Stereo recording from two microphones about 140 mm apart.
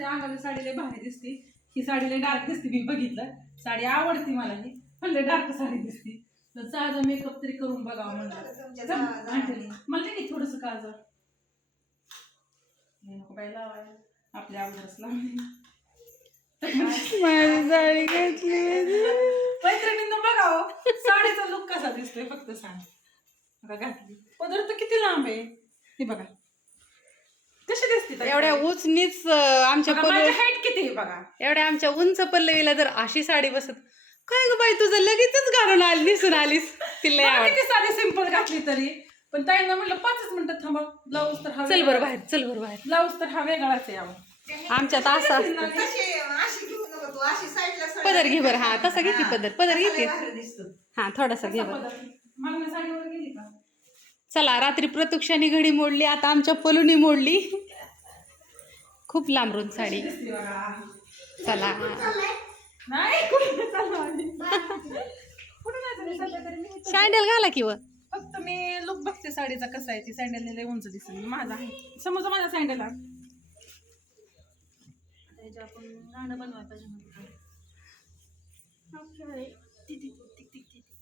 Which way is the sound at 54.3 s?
10° left (ahead or behind).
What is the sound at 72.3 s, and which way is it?
A woman's voice, 40° right (ahead or behind).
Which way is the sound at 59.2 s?
15° left (ahead or behind).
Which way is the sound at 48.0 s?
10° left (ahead or behind).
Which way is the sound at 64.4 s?
10° left (ahead or behind).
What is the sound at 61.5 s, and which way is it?
A woman's voice, 15° left (ahead or behind).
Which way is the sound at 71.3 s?
25° left (ahead or behind).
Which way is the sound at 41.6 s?
10° right (ahead or behind).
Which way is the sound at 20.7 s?
15° left (ahead or behind).